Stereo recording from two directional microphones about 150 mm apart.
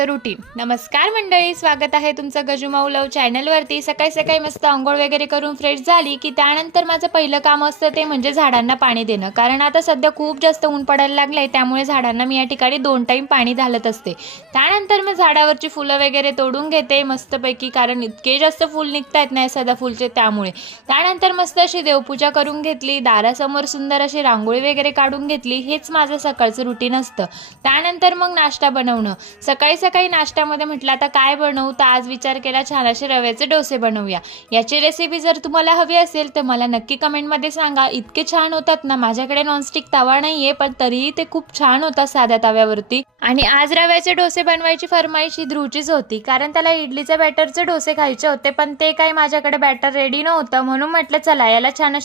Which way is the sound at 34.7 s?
40° right (ahead or behind).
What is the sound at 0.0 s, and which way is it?
A woman's voice, 60° right (ahead or behind).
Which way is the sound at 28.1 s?
35° right (ahead or behind).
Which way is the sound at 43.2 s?
60° right (ahead or behind).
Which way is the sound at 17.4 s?
45° right (ahead or behind).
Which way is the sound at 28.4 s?
45° right (ahead or behind).